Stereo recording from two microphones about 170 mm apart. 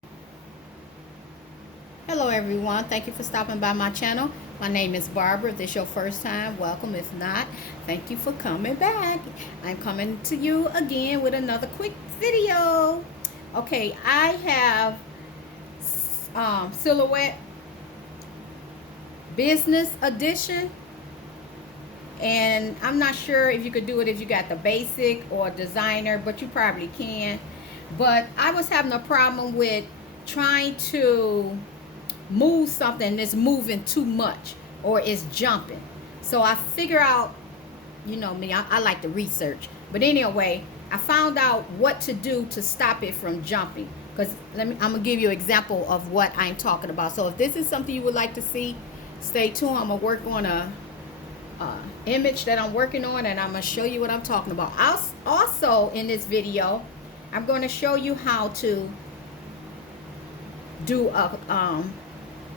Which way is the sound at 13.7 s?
60° left (ahead or behind).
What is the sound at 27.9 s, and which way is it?
A woman's voice, 80° left.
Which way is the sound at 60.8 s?
55° left (ahead or behind).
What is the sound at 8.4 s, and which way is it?
A woman's voice, 45° left (ahead or behind).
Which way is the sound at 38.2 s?
55° left (ahead or behind).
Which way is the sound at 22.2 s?
60° left (ahead or behind).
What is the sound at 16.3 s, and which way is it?
A woman's voice, 60° left (ahead or behind).